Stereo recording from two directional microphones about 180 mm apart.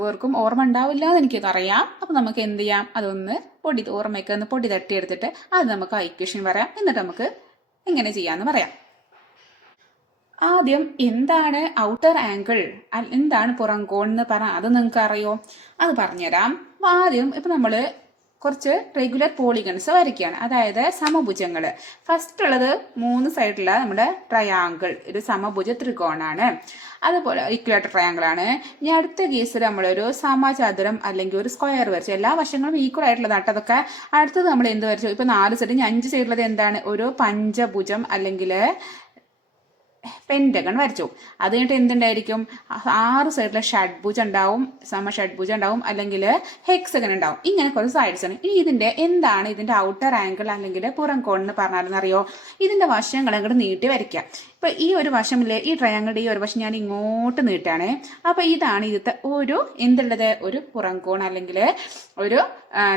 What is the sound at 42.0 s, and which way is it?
A woman's voice, 20° right (ahead or behind).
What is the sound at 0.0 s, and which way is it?
Speech, 15° right (ahead or behind).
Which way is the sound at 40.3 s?
20° right (ahead or behind).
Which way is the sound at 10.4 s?
35° right (ahead or behind).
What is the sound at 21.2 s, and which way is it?
A woman's voice, 20° right (ahead or behind).